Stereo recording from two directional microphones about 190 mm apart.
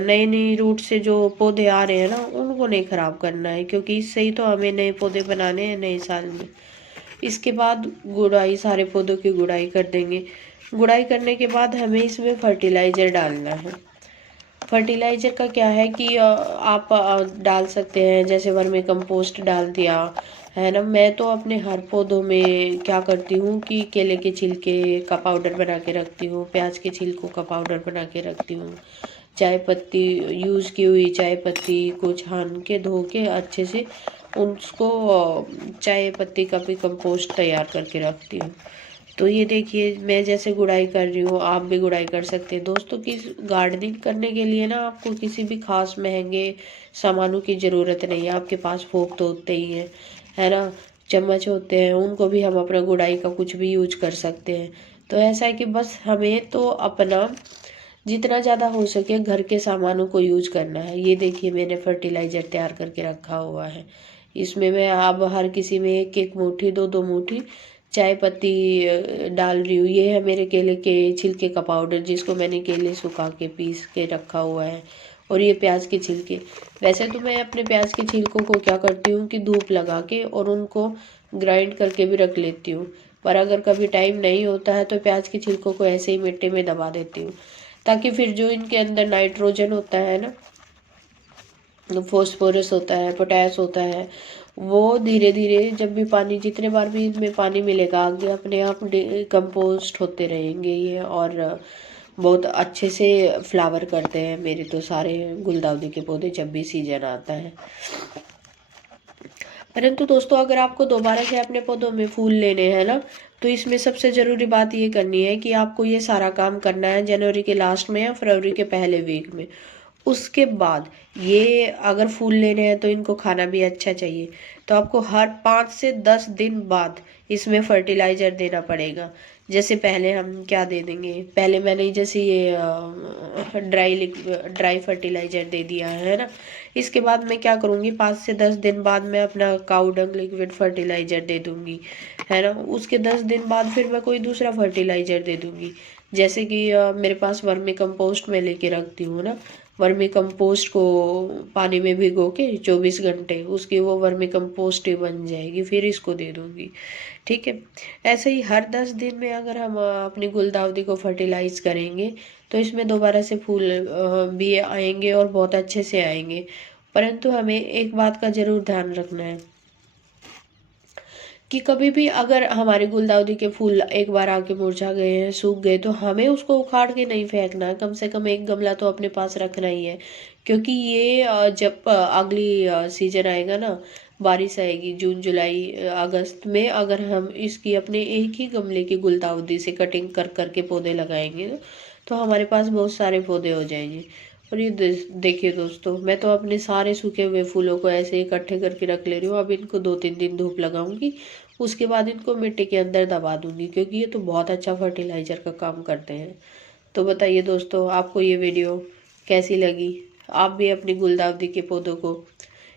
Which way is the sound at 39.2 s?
40° right (ahead or behind).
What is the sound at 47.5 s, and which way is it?
A woman's voice, 30° right (ahead or behind).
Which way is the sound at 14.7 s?
35° right (ahead or behind).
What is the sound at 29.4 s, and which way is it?
Speech, 30° right (ahead or behind).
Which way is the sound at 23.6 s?
30° right (ahead or behind).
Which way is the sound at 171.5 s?
30° right (ahead or behind).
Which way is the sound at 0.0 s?
40° right (ahead or behind).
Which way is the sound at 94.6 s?
30° right (ahead or behind).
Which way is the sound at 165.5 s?
35° right (ahead or behind).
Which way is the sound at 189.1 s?
35° right (ahead or behind).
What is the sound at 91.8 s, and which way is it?
Speech, 30° right (ahead or behind).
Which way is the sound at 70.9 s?
30° right (ahead or behind).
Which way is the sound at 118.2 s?
40° right (ahead or behind).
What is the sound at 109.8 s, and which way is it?
Speech, 40° right (ahead or behind).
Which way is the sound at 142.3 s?
45° right (ahead or behind).